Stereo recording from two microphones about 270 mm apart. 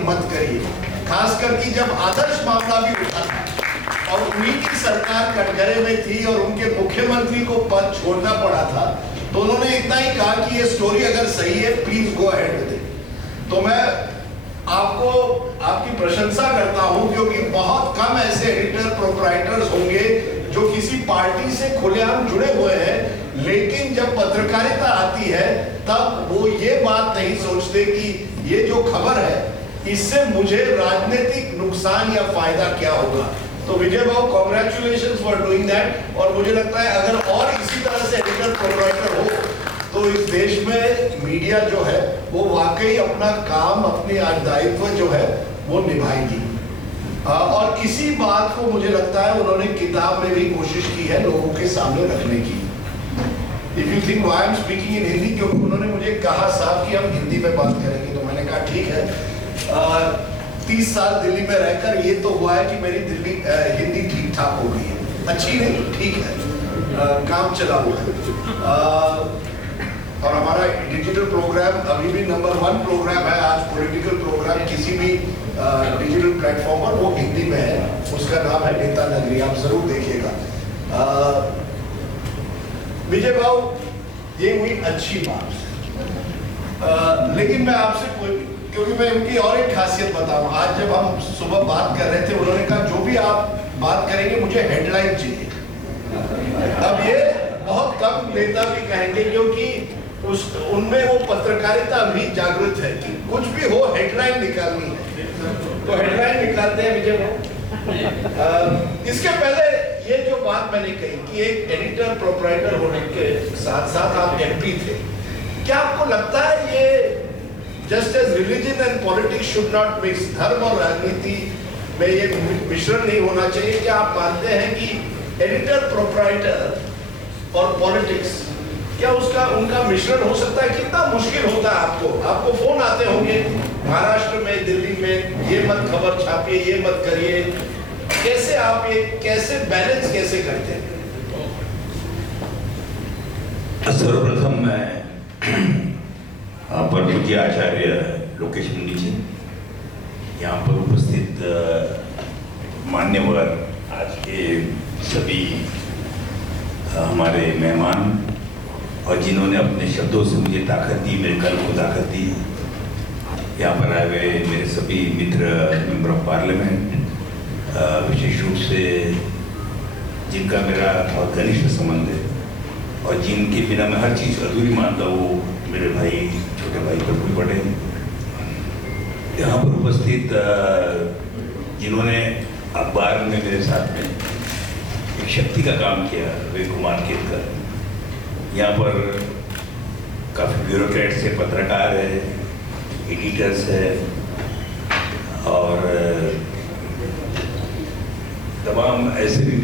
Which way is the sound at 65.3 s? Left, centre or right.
Centre.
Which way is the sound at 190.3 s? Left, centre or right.
Centre.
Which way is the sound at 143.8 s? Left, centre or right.
Centre.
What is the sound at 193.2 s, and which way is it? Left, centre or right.
A man's voice, centre.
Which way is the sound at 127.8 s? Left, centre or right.
Centre.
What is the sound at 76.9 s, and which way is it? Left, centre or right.
A man's voice, right.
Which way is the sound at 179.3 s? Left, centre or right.
Centre.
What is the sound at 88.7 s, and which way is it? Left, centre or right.
A man's voice, centre.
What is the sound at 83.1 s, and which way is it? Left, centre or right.
A man's voice, centre.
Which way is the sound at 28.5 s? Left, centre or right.
Centre.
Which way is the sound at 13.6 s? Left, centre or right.
Centre.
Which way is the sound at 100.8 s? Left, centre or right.
Centre.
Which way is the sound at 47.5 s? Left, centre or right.
Centre.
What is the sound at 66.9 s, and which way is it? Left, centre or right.
A man's voice, centre.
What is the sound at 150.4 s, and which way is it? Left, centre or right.
A man's voice, centre.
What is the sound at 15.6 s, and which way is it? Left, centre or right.
A man's voice, centre.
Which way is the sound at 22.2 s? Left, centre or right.
Centre.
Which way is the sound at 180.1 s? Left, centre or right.
Centre.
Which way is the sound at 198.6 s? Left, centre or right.
Centre.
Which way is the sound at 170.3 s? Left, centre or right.
Centre.